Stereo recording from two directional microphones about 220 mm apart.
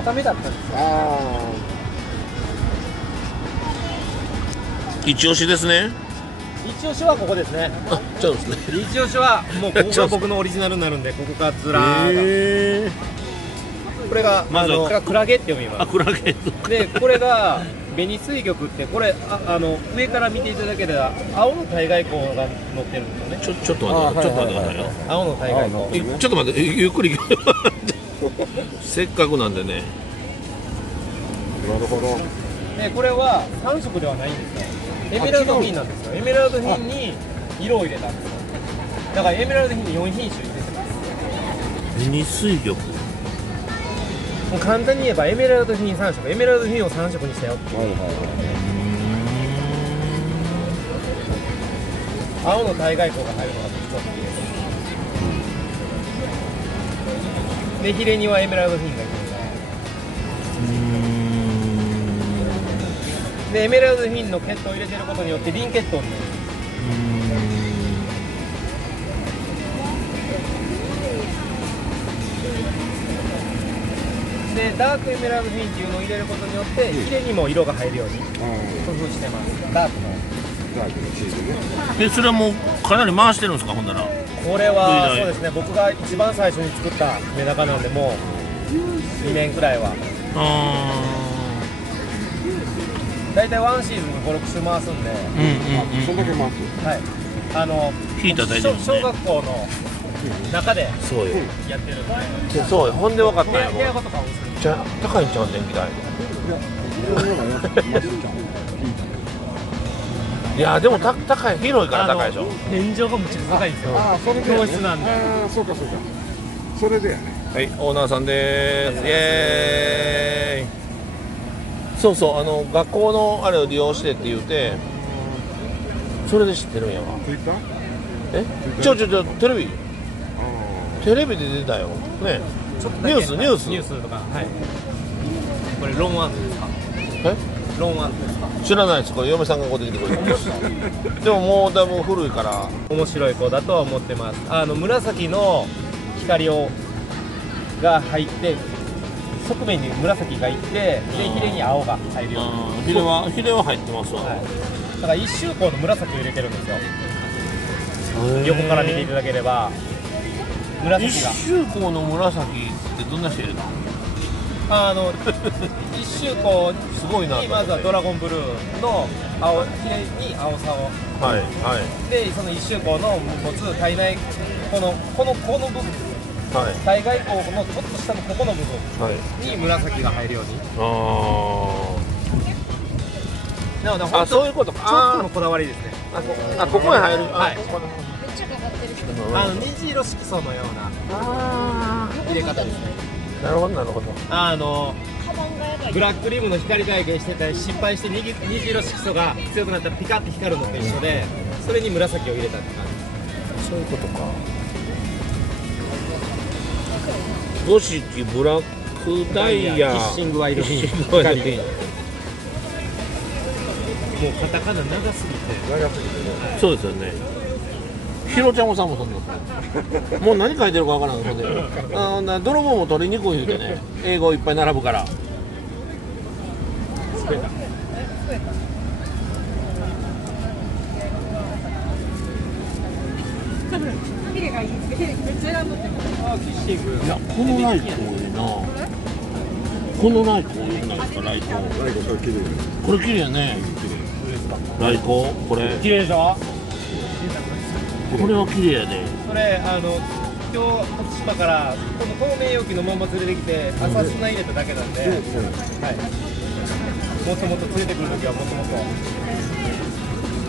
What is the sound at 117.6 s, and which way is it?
Speech, 5° left (ahead or behind).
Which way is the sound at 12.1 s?
15° right (ahead or behind).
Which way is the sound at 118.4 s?
5° left (ahead or behind).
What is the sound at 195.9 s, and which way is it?
Speech, 30° left (ahead or behind).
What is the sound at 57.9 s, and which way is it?
Speech, 5° left (ahead or behind).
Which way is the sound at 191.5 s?
10° left (ahead or behind).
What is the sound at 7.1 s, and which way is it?
Speech, 15° left (ahead or behind).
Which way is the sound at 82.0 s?
Centre (ahead or behind).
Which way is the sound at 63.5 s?
Centre (ahead or behind).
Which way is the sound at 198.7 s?
40° right (ahead or behind).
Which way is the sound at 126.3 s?
10° left (ahead or behind).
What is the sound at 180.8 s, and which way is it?
Speech, centre (ahead or behind).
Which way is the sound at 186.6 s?
5° left (ahead or behind).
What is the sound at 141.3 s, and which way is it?
Speech, centre (ahead or behind).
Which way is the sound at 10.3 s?
15° right (ahead or behind).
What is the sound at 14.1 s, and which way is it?
Speech, 15° left (ahead or behind).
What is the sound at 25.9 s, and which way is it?
Speech, centre (ahead or behind).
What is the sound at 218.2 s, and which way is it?
Speech, 10° right (ahead or behind).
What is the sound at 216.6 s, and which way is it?
Speech, 5° right (ahead or behind).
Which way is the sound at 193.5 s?
15° left (ahead or behind).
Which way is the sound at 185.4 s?
10° right (ahead or behind).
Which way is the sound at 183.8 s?
5° left (ahead or behind).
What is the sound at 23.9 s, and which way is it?
Speech, 30° left (ahead or behind).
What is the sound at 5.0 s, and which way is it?
Speech, centre (ahead or behind).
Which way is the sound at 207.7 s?
Centre (ahead or behind).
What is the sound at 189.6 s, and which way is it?
Music, 15° left (ahead or behind).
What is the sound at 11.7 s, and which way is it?
Speech, 5° right (ahead or behind).